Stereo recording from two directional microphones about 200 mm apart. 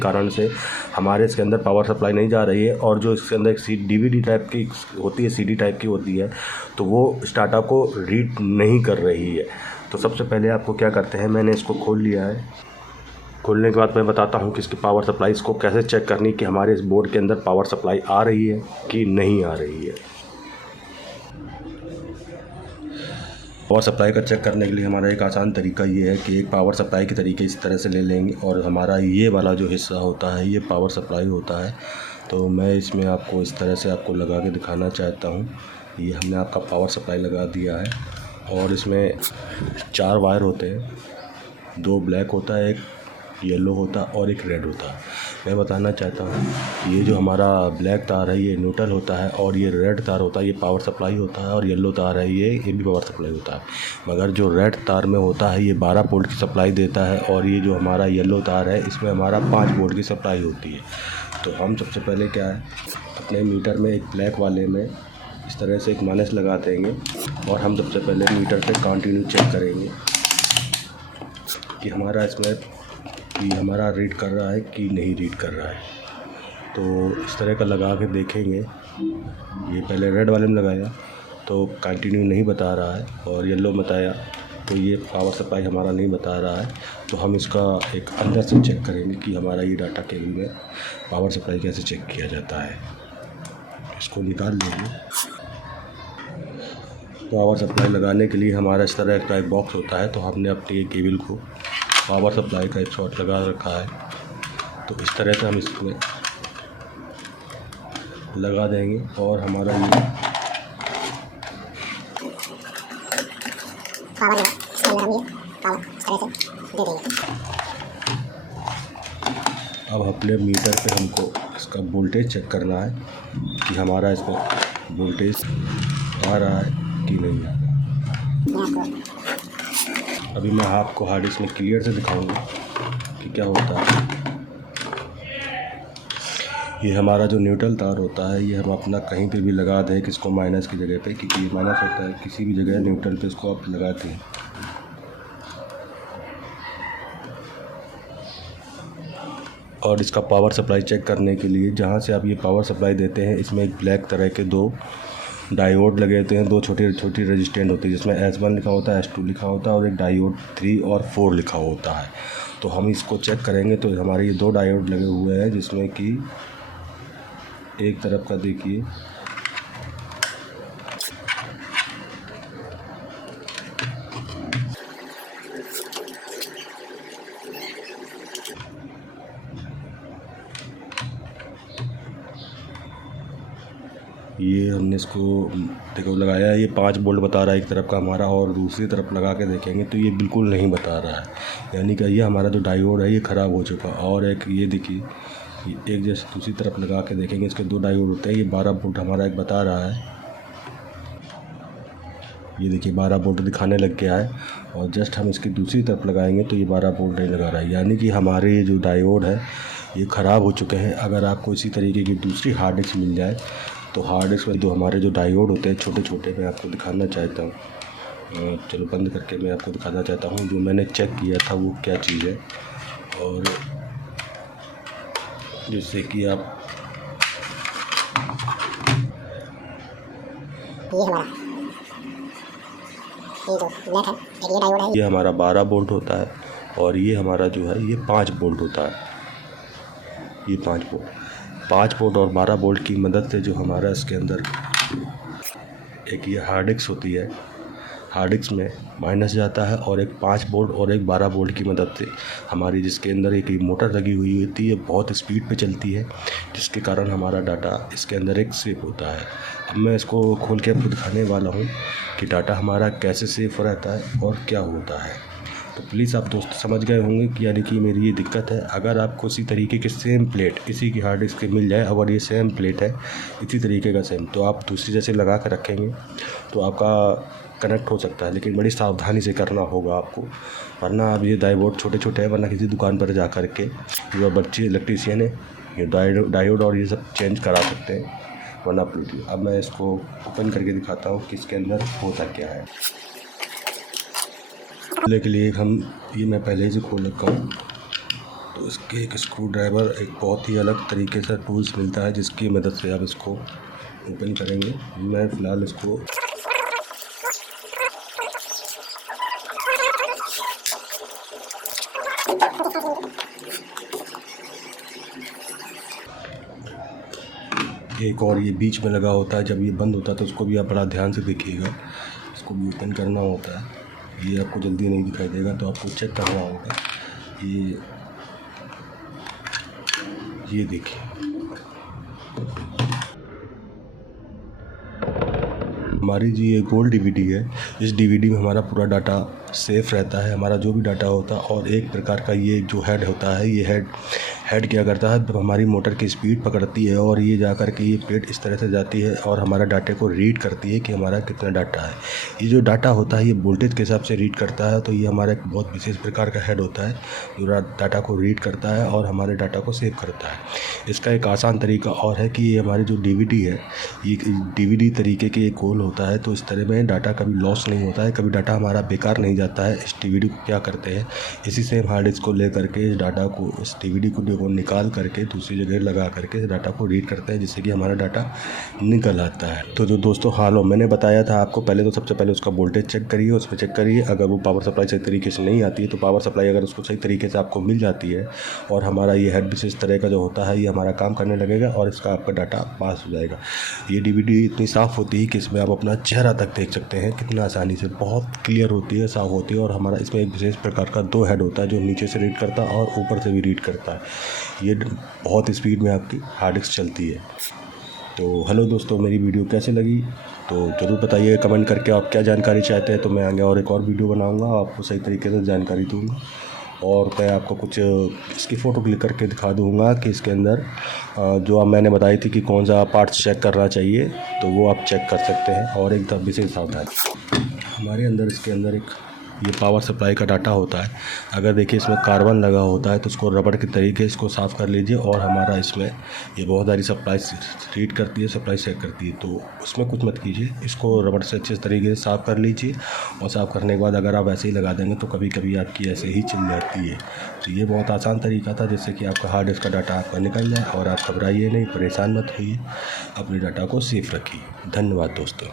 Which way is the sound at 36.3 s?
55° right (ahead or behind).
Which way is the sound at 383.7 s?
40° right (ahead or behind).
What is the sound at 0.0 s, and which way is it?
Speech, 5° left (ahead or behind).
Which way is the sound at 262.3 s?
50° right (ahead or behind).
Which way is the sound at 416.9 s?
40° right (ahead or behind).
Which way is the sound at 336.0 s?
45° right (ahead or behind).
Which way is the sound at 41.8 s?
50° right (ahead or behind).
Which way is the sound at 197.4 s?
50° right (ahead or behind).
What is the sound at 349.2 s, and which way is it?
Speech, 45° right (ahead or behind).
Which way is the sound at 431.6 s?
45° right (ahead or behind).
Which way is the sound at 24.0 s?
50° right (ahead or behind).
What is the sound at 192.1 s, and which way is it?
Speech, 45° right (ahead or behind).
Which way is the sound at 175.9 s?
Centre (ahead or behind).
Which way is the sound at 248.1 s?
45° right (ahead or behind).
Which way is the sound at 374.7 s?
45° right (ahead or behind).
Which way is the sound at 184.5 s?
45° right (ahead or behind).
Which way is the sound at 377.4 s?
40° right (ahead or behind).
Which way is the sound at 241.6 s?
45° right (ahead or behind).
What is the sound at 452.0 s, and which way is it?
Speech, 50° right (ahead or behind).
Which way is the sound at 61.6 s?
55° right (ahead or behind).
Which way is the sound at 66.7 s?
50° right (ahead or behind).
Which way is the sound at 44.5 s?
55° right (ahead or behind).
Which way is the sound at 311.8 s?
Centre (ahead or behind).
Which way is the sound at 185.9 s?
50° right (ahead or behind).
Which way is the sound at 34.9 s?
55° right (ahead or behind).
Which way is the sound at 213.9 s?
50° right (ahead or behind).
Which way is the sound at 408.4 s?
40° right (ahead or behind).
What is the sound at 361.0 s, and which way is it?
A man's voice, 45° right (ahead or behind).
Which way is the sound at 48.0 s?
50° right (ahead or behind).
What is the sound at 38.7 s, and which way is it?
Speech, 50° right (ahead or behind).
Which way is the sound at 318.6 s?
45° right (ahead or behind).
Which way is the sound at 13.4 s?
5° left (ahead or behind).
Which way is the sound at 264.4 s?
50° right (ahead or behind).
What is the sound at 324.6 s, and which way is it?
Speech, 40° right (ahead or behind).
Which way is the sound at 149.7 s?
45° right (ahead or behind).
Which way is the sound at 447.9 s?
45° right (ahead or behind).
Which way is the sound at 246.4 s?
50° right (ahead or behind).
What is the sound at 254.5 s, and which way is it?
Speech, 45° right (ahead or behind).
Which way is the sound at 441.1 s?
45° right (ahead or behind).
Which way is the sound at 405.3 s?
40° right (ahead or behind).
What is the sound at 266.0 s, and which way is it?
Speech, 50° right (ahead or behind).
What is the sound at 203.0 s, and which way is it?
Speech, 45° right (ahead or behind).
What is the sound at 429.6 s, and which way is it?
Speech, 50° right (ahead or behind).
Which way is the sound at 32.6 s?
50° right (ahead or behind).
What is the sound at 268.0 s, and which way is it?
Speech, 50° right (ahead or behind).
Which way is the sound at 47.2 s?
45° right (ahead or behind).